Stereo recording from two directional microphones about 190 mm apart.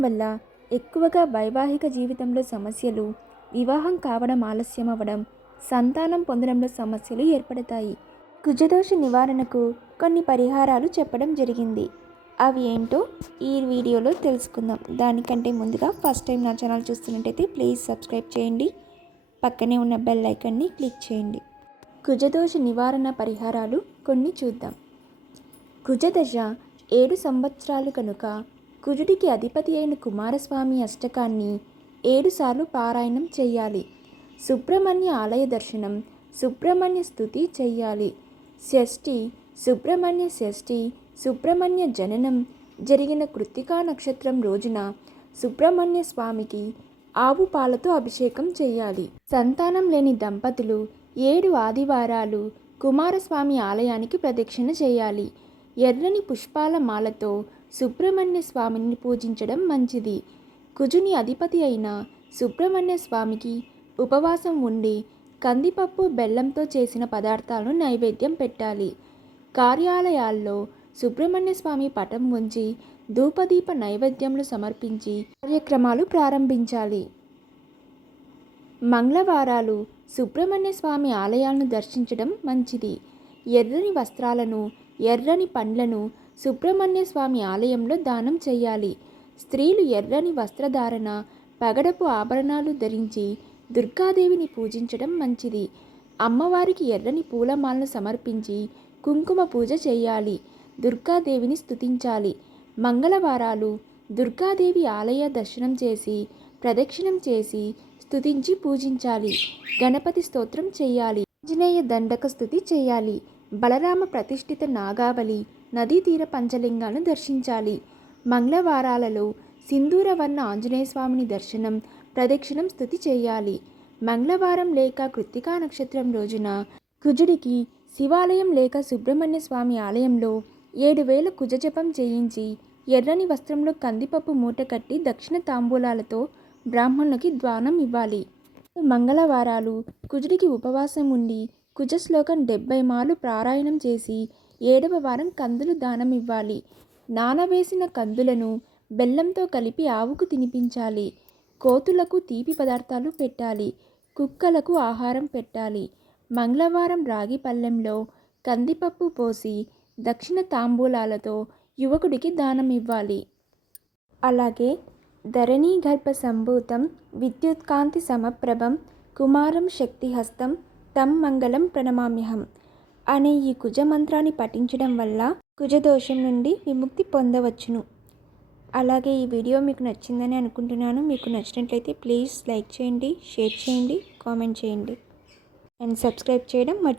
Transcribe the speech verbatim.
వల్ల ఎక్కువగా వైవాహిక జీవితంలో సమస్యలు, వివాహం కావడం ఆలస్యం అవ్వడం, సంతానం పొందడంలో సమస్యలు ఏర్పడతాయి. కుజదోష నివారణకు కొన్ని పరిహారాలు చెప్పడం జరిగింది. అవి ఏంటో ఈ వీడియోలో తెలుసుకుందాం. దానికంటే ముందుగా ఫస్ట్ టైం నా ఛానల్ చూస్తున్నట్టయితే ప్లీజ్ సబ్స్క్రైబ్ చేయండి. పక్కనే ఉన్న బెల్ ఐకాన్ని క్లిక్ చేయండి. కుజదోష నివారణ పరిహారాలు కొన్ని చూద్దాం. కుజదశ ఏడు సంవత్సరాలు కనుక కుజుడికి అధిపతి అయిన కుమారస్వామి అష్టకాన్ని ఏడుసార్లు పారాయణం చేయాలి. సుబ్రహ్మణ్య ఆలయ దర్శనం, సుబ్రహ్మణ్య స్తుతి చెయ్యాలి. షష్ఠి, సుబ్రహ్మణ్య షష్ఠి, సుబ్రహ్మణ్య జననం జరిగిన కృత్తికా నక్షత్రం రోజున సుబ్రహ్మణ్య స్వామికి ఆవు పాలతో అభిషేకం చేయాలి. సంతానం లేని దంపతులు ఏడు ఆదివారాలు కుమారస్వామి ఆలయానికి ప్రదక్షిణ చేయాలి. ఎర్రని పుష్పాల మాలతో సుబ్రహ్మణ్య స్వామిని పూజించడం మంచిది. కుజుని అధిపతి అయిన సుబ్రహ్మణ్య స్వామికి ఉపవాసం ఉండి కందిపప్పు బెల్లంతో చేసిన పదార్థాలను నైవేద్యం పెట్టాలి. కార్యాలయాల్లో సుబ్రహ్మణ్య స్వామి పటం ఉంచి ధూపదీప నైవేద్యములు సమర్పించి కార్యక్రమాలు ప్రారంభించాలి. మంగళవారాలు సుబ్రహ్మణ్య స్వామి ఆలయాలను దర్శించడం మంచిది. ఎర్రని వస్త్రాలను, ఎర్రని పండ్లను సుబ్రహ్మణ్య స్వామి ఆలయంలో దానం చేయాలి. స్త్రీలు ఎర్రని వస్త్రధారణ, పగడపు ఆభరణాలు ధరించి దుర్గాదేవిని పూజించడం మంచిది. అమ్మవారికి ఎర్రని పూలమాలను సమర్పించి కుంకుమ పూజ చేయాలి. దుర్గాదేవిని స్తుతించాలి. మంగళవారాలు దుర్గాదేవి ఆలయ దర్శనం చేసి ప్రదక్షిణం చేసి స్తుతించి పూజించాలి. గణపతి స్తోత్రం చేయాలి. ఆంజనేయ దండక స్తుతి చేయాలి. బలరామ ప్రతిష్ఠిత నాగావళి నదీ తీర పంచలింగాలను దర్శించాలి. మంగళవారాలలో సింధూరవర్ణ ఆంజనేయ స్వామిని దర్శనం ప్రదక్షిణం స్తుతి చేయాలి. మంగళవారం లేక కృత్తికా నక్షత్రం రోజున కుజుడికి శివాలయం లేక సుబ్రహ్మణ్య స్వామి ఆలయంలో ఏడు వేల కుజజపం చేయించి ఎర్రని వస్త్రంలో కందిపప్పు మూట కట్టి దక్షిణ తాంబూలాలతో బ్రాహ్మణులకి దానం ఇవ్వాలి. మంగళవారాలు కుజుడికి ఉపవాసం ఉండి కుజశ్లోకం డెబ్బై మార్లు పారాయణం చేసి ఏడవ వారం కందులు దానం ఇవ్వాలి. నానవేసిన కందులను బెల్లంతో కలిపి ఆవుకు తినిపించాలి. కోతులకు తీపి పదార్థాలు పెట్టాలి. కుక్కలకు ఆహారం పెట్టాలి. మంగళవారం రాగి పళ్ళెంలో కందిపప్పు పోసి దక్షిణ తాంబూలాలతో యువకుడికి దానం ఇవ్వాలి. అలాగే ధరణీ గర్భ సంభూతం విద్యుత్కాంతి సమప్రభం కుమారం శక్తిహస్తం తం మంగళం ప్రణమామ్యహం అనే ఈ కుజ మంత్రాన్ని పఠించడం వల్ల కుజదోషం నుండి విముక్తి పొందవచ్చును. అలాగే ఈ వీడియో మీకు నచ్చిందని అనుకుంటున్నాను. మీకు నచ్చినట్లయితే ప్లీజ్ లైక్ చేయండి, షేర్ చేయండి, కామెంట్ చేయండి అండ్ సబ్స్క్రైబ్ చేయడం మర్చిపోండి.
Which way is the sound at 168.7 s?
Centre (ahead or behind).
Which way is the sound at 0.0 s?
15° right (ahead or behind).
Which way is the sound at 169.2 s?
25° right (ahead or behind).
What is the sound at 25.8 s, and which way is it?
A woman's voice, 15° right (ahead or behind).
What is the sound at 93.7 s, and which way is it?
A woman's voice, 20° right (ahead or behind).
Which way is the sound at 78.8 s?
15° right (ahead or behind).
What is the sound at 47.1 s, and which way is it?
A woman's voice, 20° right (ahead or behind).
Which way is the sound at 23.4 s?
20° right (ahead or behind).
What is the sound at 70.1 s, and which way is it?
A woman's voice, 20° right (ahead or behind).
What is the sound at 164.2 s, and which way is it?
A woman's voice, 30° right (ahead or behind).